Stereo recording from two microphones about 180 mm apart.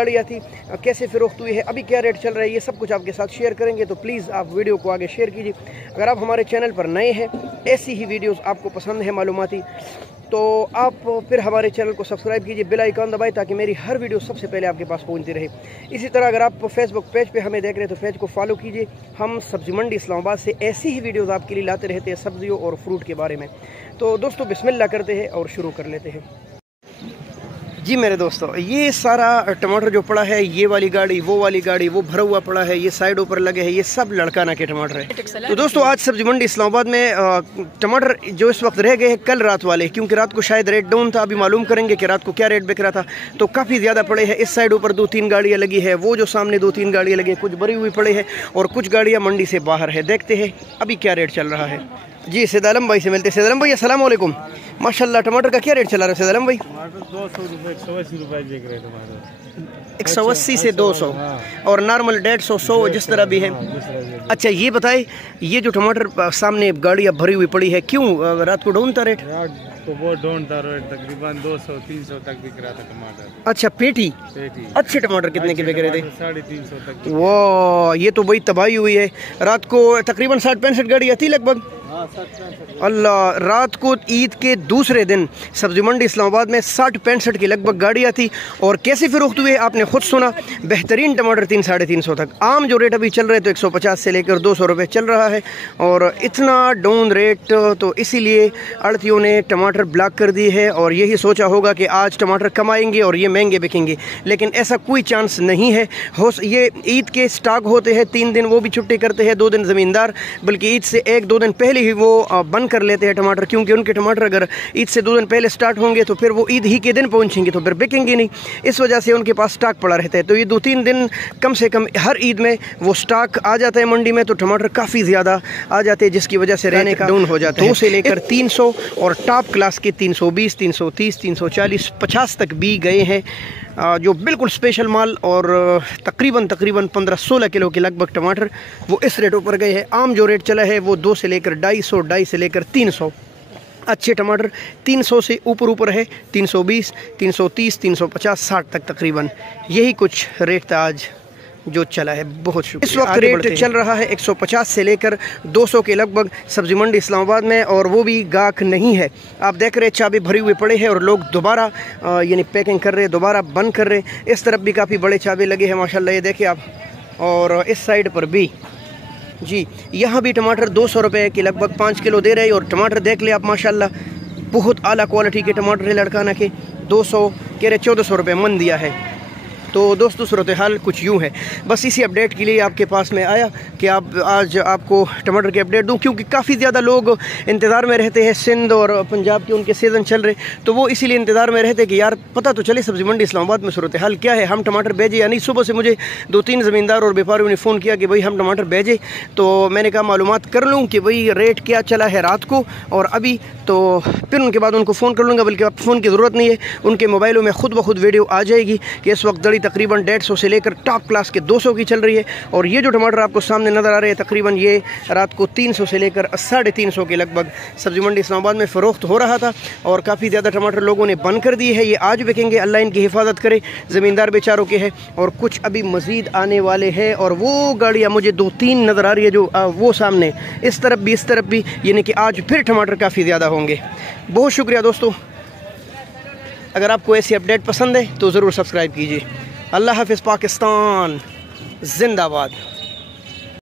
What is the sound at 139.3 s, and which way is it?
Speech, 20° right (ahead or behind).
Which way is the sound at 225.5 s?
15° left (ahead or behind).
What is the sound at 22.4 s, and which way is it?
Speech, 5° left (ahead or behind).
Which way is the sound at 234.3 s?
15° left (ahead or behind).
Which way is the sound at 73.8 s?
5° right (ahead or behind).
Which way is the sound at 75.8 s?
55° right (ahead or behind).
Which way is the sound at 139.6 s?
5° right (ahead or behind).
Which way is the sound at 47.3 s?
20° left (ahead or behind).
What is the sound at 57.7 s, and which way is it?
Speech, 45° right (ahead or behind).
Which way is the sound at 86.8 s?
Centre (ahead or behind).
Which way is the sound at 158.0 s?
20° left (ahead or behind).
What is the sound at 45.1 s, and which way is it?
Speech, 5° left (ahead or behind).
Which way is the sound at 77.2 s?
5° left (ahead or behind).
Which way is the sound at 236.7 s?
5° left (ahead or behind).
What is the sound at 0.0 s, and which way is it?
Speech, 5° left (ahead or behind).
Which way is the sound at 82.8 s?
15° left (ahead or behind).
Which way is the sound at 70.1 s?
50° right (ahead or behind).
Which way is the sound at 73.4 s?
10° left (ahead or behind).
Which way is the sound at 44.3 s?
Centre (ahead or behind).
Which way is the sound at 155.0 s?
Centre (ahead or behind).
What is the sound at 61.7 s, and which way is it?
Speech, 5° left (ahead or behind).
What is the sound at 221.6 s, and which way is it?
Speech, 10° left (ahead or behind).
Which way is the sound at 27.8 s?
5° right (ahead or behind).